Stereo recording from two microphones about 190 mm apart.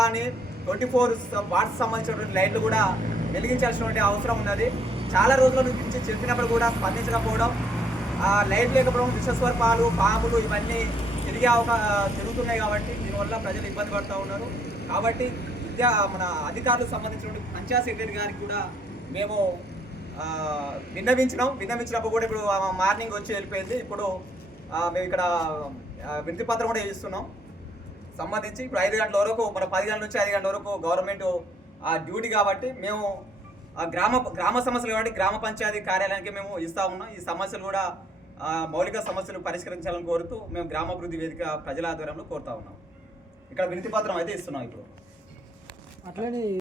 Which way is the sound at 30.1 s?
10° left (ahead or behind).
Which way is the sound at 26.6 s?
5° left (ahead or behind).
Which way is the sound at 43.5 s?
5° right (ahead or behind).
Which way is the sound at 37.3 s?
Centre (ahead or behind).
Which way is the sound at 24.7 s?
10° left (ahead or behind).